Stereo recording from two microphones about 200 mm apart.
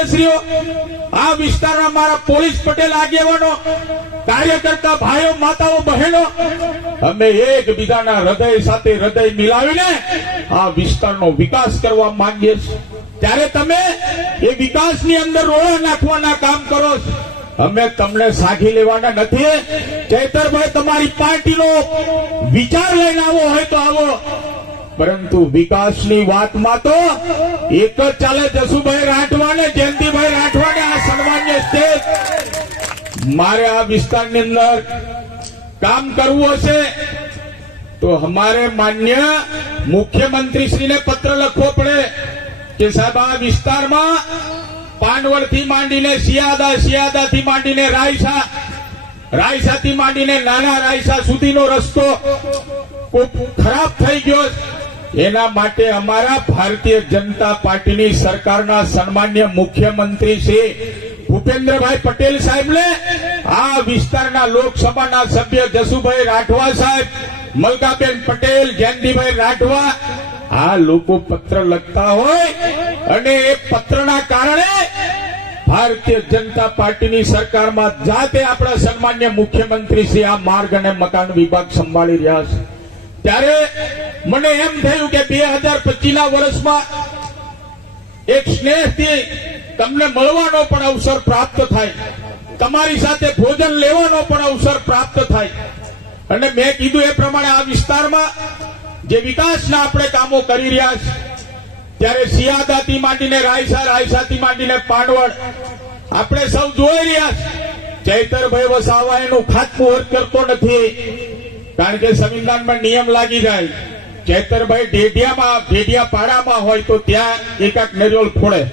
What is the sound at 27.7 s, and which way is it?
Speech, 40° left (ahead or behind).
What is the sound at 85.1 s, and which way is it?
A man's voice, 40° left (ahead or behind).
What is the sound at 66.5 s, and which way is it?
Music, 45° left (ahead or behind).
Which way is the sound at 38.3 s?
40° left (ahead or behind).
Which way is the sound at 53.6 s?
40° left (ahead or behind).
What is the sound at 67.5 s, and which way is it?
Speech, 40° left (ahead or behind).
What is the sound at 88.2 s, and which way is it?
A man's voice, 40° left (ahead or behind).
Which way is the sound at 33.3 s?
40° left (ahead or behind).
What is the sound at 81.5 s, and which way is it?
Music, 40° left (ahead or behind).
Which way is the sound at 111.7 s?
40° left (ahead or behind).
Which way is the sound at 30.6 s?
40° left (ahead or behind).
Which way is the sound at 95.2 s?
40° left (ahead or behind).